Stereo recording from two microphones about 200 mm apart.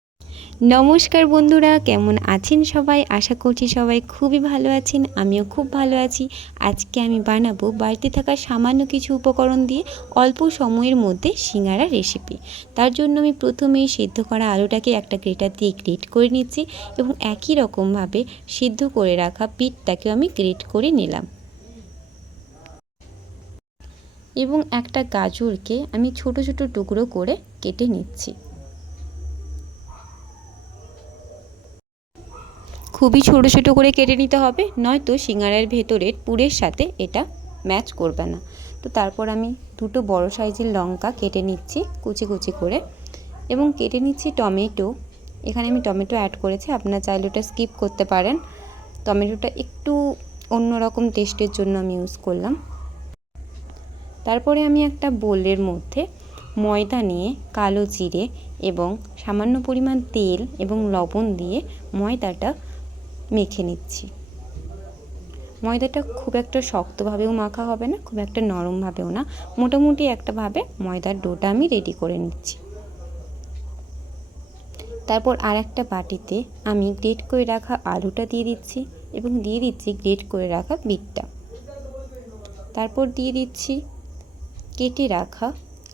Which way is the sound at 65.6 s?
15° right (ahead or behind).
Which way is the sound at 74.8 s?
15° right (ahead or behind).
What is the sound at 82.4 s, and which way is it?
A woman's voice, 20° right (ahead or behind).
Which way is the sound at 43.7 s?
15° right (ahead or behind).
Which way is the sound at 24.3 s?
20° right (ahead or behind).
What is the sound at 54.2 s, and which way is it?
A woman's voice, 20° right (ahead or behind).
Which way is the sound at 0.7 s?
40° right (ahead or behind).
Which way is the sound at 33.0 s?
55° right (ahead or behind).